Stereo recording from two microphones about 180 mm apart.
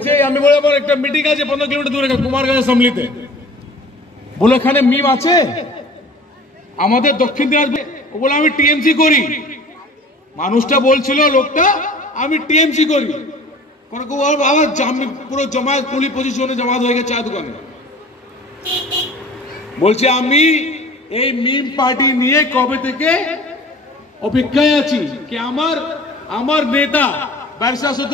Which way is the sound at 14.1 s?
45° left (ahead or behind).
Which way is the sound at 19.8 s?
35° left (ahead or behind).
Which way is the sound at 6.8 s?
50° left (ahead or behind).